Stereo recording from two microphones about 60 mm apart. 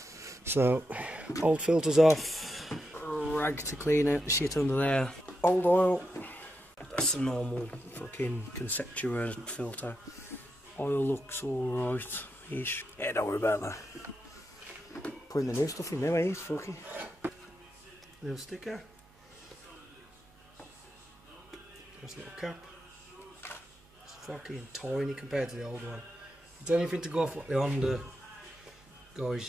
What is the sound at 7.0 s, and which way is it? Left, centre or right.
Speech, centre.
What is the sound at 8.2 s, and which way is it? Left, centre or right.
Speech, left.